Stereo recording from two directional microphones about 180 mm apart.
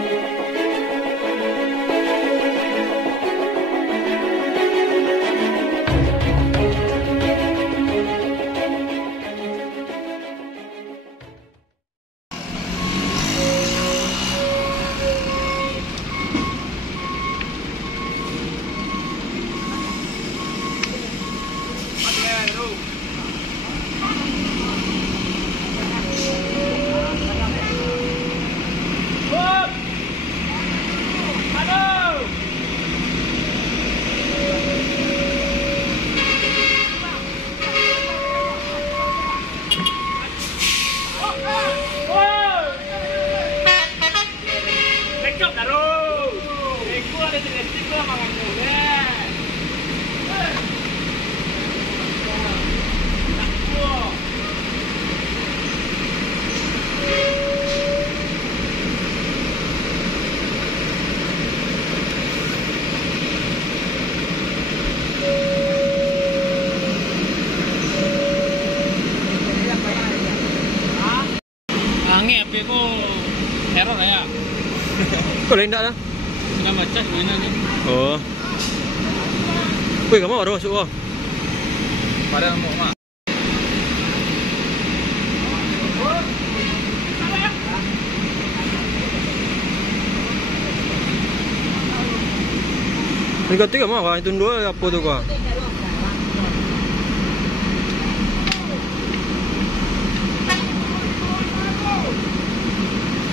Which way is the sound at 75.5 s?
15° right (ahead or behind).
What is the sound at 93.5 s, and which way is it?
Speech, 15° right (ahead or behind).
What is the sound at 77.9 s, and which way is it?
Speech, 5° right (ahead or behind).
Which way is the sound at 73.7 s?
50° right (ahead or behind).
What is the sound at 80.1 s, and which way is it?
Speech, 5° right (ahead or behind).